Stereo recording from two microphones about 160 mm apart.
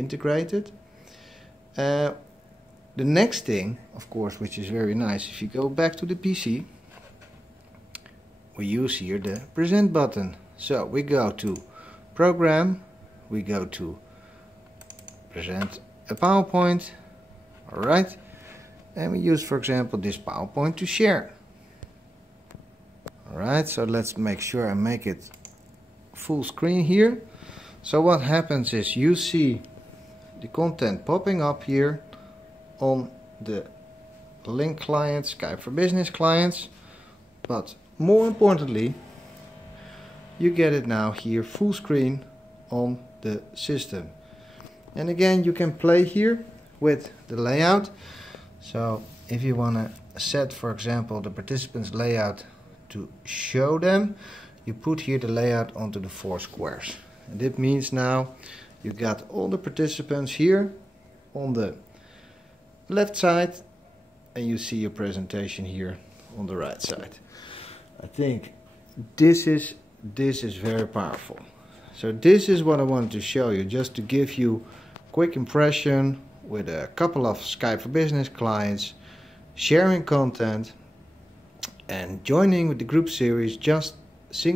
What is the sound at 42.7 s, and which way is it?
Speech, centre (ahead or behind).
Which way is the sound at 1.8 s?
Centre (ahead or behind).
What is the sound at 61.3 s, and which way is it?
Speech, 20° right (ahead or behind).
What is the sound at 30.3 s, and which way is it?
Speech, centre (ahead or behind).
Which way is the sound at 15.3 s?
10° right (ahead or behind).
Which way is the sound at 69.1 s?
20° left (ahead or behind).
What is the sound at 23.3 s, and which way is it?
Speech, 10° right (ahead or behind).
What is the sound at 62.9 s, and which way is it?
Speech, 5° right (ahead or behind).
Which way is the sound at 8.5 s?
10° right (ahead or behind).